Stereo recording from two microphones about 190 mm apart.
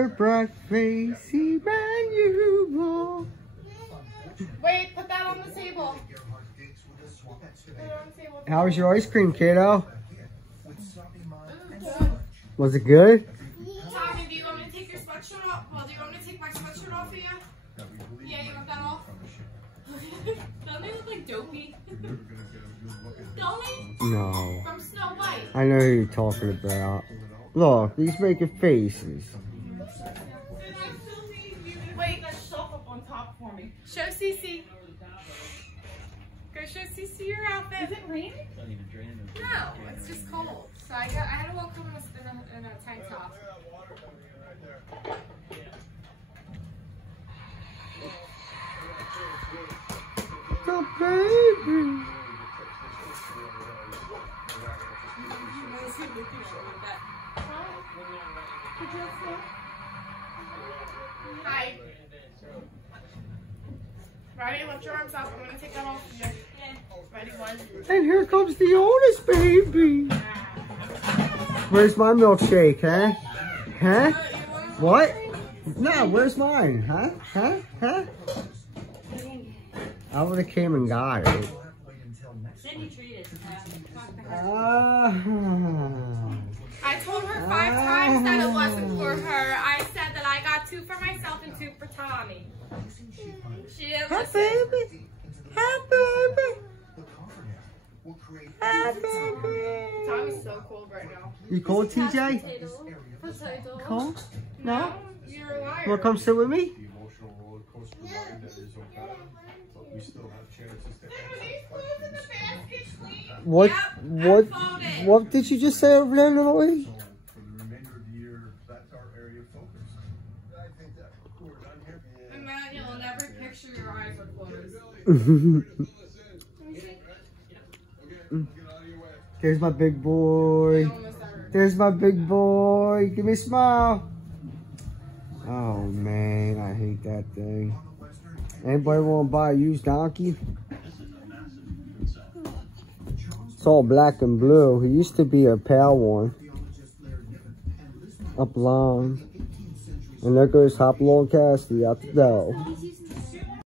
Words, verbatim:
Bright face Emmanuel. Wait, put that on the table. How was your ice cream, kiddo? Was it good? Tommy, do you want me to take your sweatshirt off? Well, do you want me to take my sweatshirt off for you? Yeah, you want that off? Doesn't he look like Dopey? Don't he? No. From Snow White. I know who you're talking about. Look, he's making faces. Wait, that shelf up on top for me. Show Cece. Go show Cece your outfit. Is it raining? No, it's just cold. So I got, I had to walk home in a, in a tank top. The baby. Hi. Ready? Lift your arms up. I'm going to take that off of you. Ready? One. And here comes the oldest baby. Where's my milkshake, huh? Huh? What? No, where's mine? Huh? Huh? Huh? I would have came and got it. Then you treated uh, I told her five uh, times that it wasn't for her. I said that I got two for myself and two for Tommy. She didn't Hi, listen. Baby. Hi, baby. Hi, baby. Tommy's so cold right now. You cold, T J? Potato. Potato. Cold? No? No? You're a liar. Wanna come sit with me? What? Yep, what? What did you just say over there, Lily? Emmanuel, never picture your eyes are closed. There's my big boy. There's my big boy. Give me a smile. Oh man, I hate that thing. Anybody want to buy a used donkey? It's all black and blue. He used to be a pale one. A blonde. And there goes Hopalong Cassidy out the door.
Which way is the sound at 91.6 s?
15° right (ahead or behind).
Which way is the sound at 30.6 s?
55° left (ahead or behind).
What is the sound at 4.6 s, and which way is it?
A woman's voice, 55° left (ahead or behind).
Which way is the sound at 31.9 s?
15° right (ahead or behind).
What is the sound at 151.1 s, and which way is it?
Speech, 30° left (ahead or behind).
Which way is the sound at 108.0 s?
55° left (ahead or behind).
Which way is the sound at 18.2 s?
30° right (ahead or behind).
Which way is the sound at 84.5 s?
15° right (ahead or behind).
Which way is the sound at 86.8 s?
5° left (ahead or behind).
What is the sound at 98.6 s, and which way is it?
Music, 15° right (ahead or behind).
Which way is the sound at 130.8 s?
Centre (ahead or behind).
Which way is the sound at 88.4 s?
15° right (ahead or behind).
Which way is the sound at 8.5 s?
5° right (ahead or behind).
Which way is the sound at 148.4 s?
30° left (ahead or behind).